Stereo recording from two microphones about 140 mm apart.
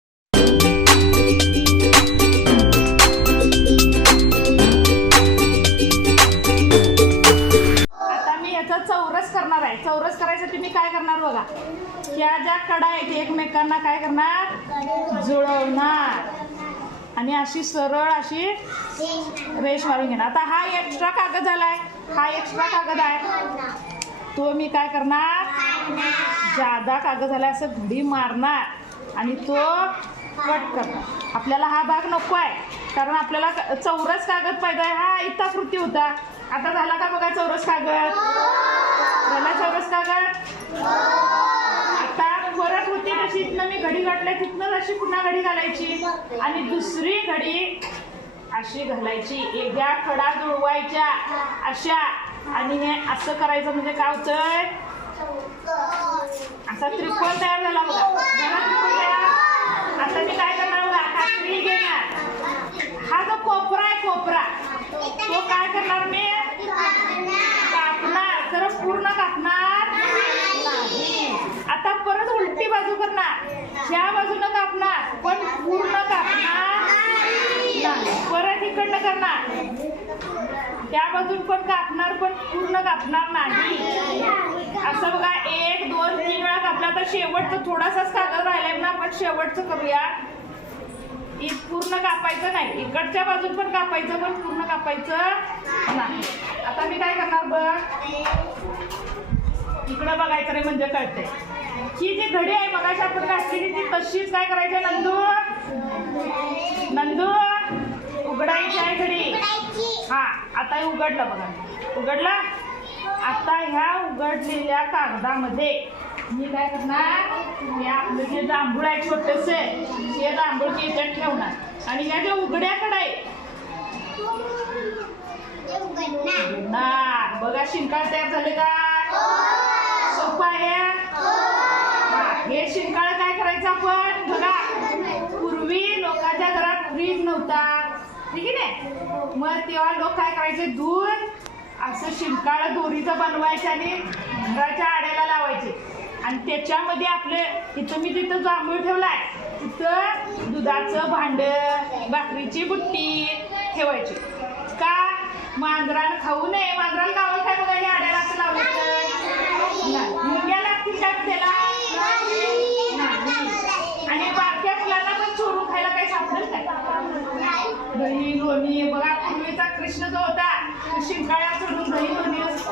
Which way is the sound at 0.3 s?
Centre (ahead or behind).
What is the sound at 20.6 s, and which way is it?
A woman's voice, 40° left (ahead or behind).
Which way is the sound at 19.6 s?
35° left (ahead or behind).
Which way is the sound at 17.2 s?
30° left (ahead or behind).